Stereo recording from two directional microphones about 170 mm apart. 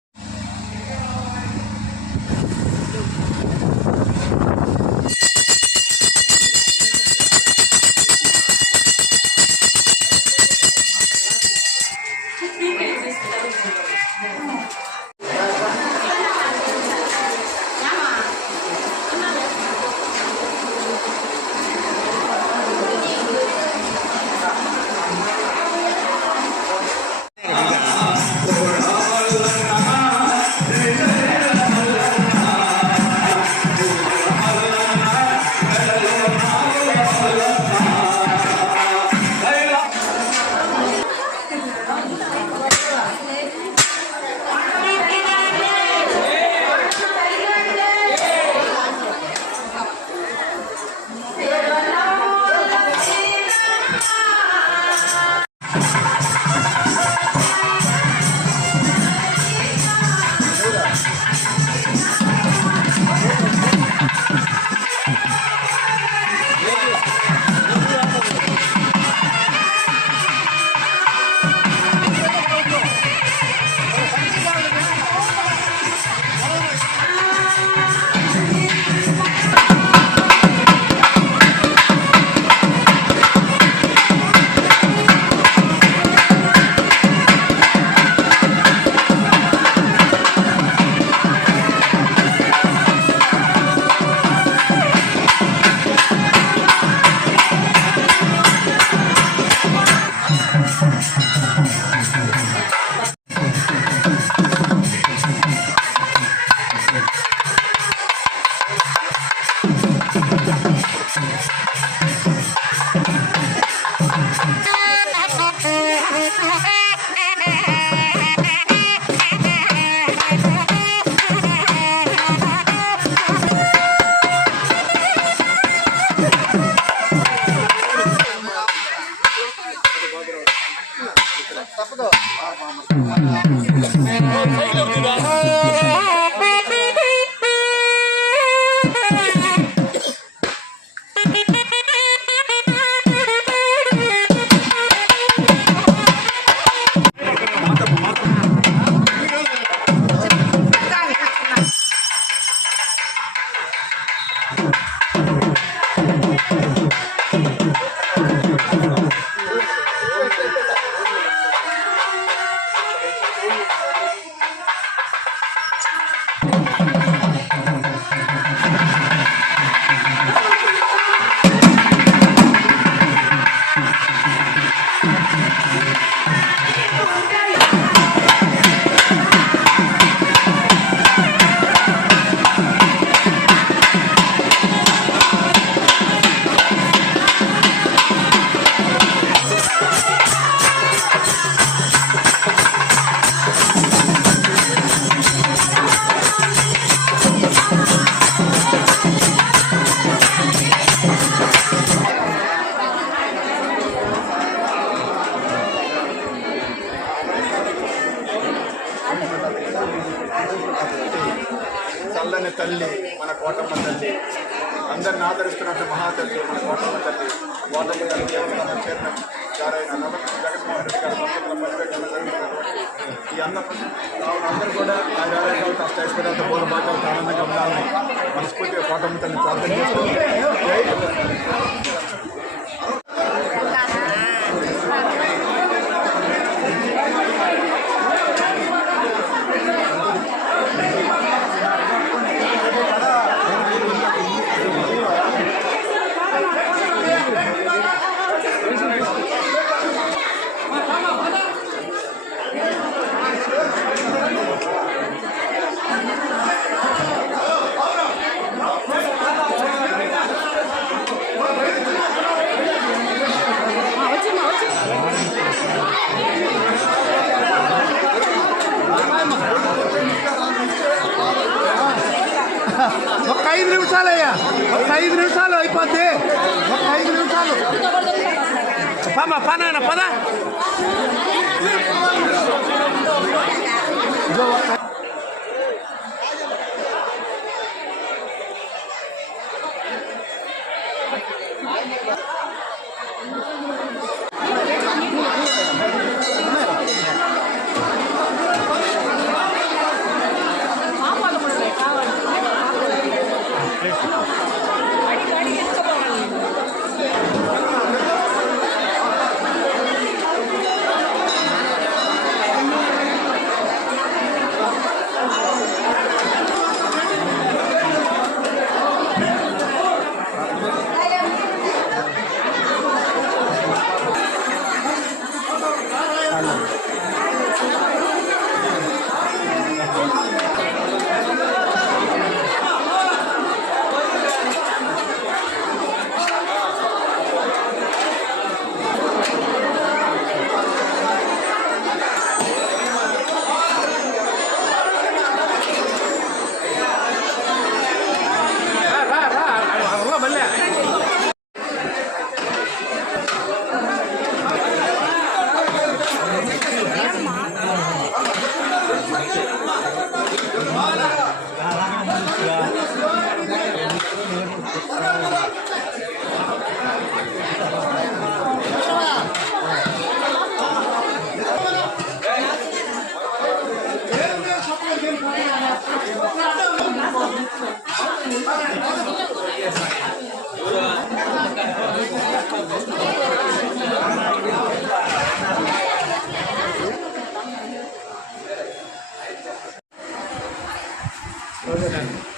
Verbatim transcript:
చల్లని తల్లి మన కోటమ్మ తల్లి అందరిని ఆదరిస్తున్నట్టు మహాతల్లి మన కోటమ్మ తల్లి వాళ్ళకి దేవస్థానం చైర్మన్ గారైన నమ్మకం జగన్మోహన్ రెడ్డి గారు దంపతుల పర్యవేక్షణ ఈ అన్న అందరూ కూడా ఆ ఆరోగ్యాలతో అష్టైశ్వర్యాలతో పూల భాగ్యాలతో ఆనందంగా ఉండాలని మనస్ఫూర్తిగా కోటమ్మ తల్లిని ప్రార్థన చేస్తున్నాం. ఒక ఐదు నిమిషాలయ్యా, ఒక ఐదు నిమిషాలు అయిపోద్ది, ఒక ఐదు నిమిషాలు పమ్మా పనాయన పద. Okay.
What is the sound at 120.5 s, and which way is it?
Music, 25° right (ahead or behind).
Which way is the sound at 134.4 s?
25° left (ahead or behind).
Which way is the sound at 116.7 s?
40° right (ahead or behind).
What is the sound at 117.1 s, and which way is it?
Music, 55° right (ahead or behind).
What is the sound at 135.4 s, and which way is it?
Music, centre (ahead or behind).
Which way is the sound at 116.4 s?
25° right (ahead or behind).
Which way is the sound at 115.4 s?
20° right (ahead or behind).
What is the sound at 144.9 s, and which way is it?
Music, 50° left (ahead or behind).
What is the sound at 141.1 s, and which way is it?
Music, 35° left (ahead or behind).